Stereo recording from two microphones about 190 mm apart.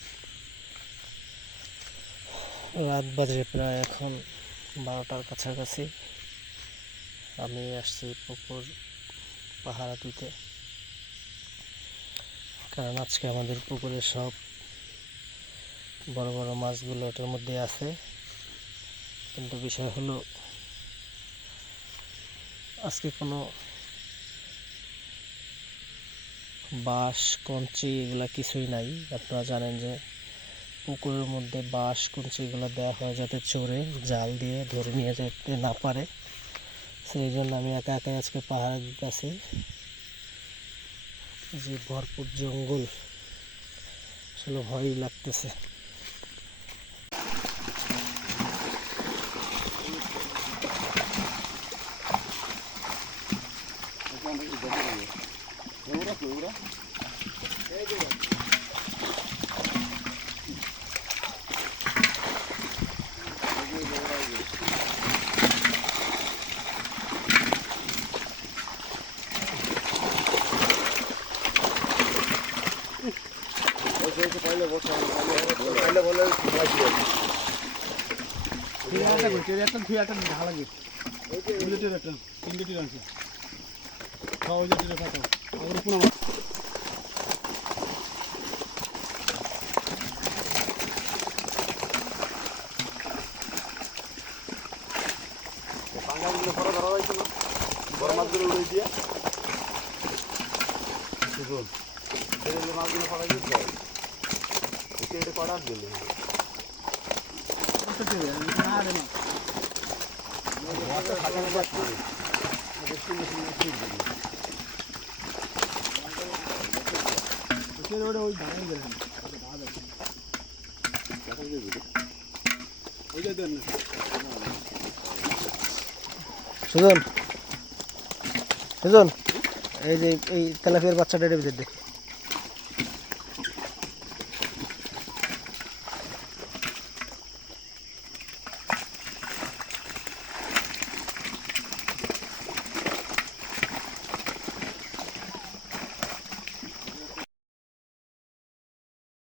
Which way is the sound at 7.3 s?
25° right (ahead or behind).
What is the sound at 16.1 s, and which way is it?
Speech, 25° right (ahead or behind).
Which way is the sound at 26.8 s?
25° right (ahead or behind).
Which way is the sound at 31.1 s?
30° right (ahead or behind).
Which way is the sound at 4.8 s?
30° right (ahead or behind).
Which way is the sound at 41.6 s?
15° right (ahead or behind).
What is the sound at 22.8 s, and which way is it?
Cricket, 20° right (ahead or behind).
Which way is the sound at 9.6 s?
15° right (ahead or behind).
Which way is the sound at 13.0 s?
30° right (ahead or behind).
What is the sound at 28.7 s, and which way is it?
Cricket, 20° right (ahead or behind).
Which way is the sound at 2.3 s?
35° right (ahead or behind).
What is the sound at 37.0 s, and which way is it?
Speech, 35° right (ahead or behind).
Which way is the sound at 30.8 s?
15° right (ahead or behind).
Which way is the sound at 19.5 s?
25° right (ahead or behind).